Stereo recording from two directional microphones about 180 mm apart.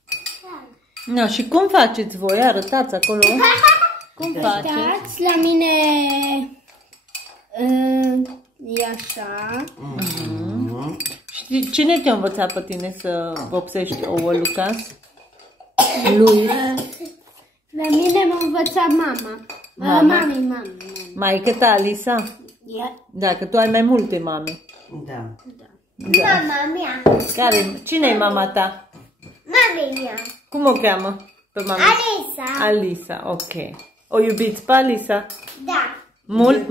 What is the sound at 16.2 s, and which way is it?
Cough, 30° right (ahead or behind).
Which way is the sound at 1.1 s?
Centre (ahead or behind).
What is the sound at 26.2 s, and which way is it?
A child's voice, 15° right (ahead or behind).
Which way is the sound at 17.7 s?
10° right (ahead or behind).